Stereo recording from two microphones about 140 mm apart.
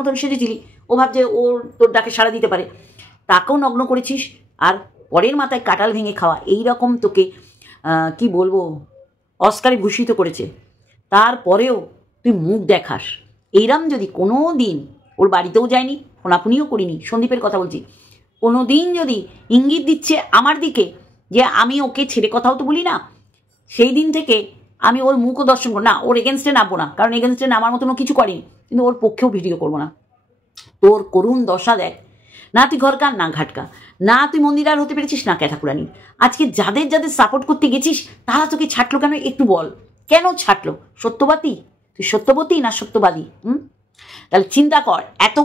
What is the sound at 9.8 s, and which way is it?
A woman's voice, 15° left (ahead or behind).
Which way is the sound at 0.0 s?
10° left (ahead or behind).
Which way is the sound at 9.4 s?
Centre (ahead or behind).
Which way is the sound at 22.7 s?
10° left (ahead or behind).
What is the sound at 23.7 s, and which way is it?
Speech, 15° left (ahead or behind).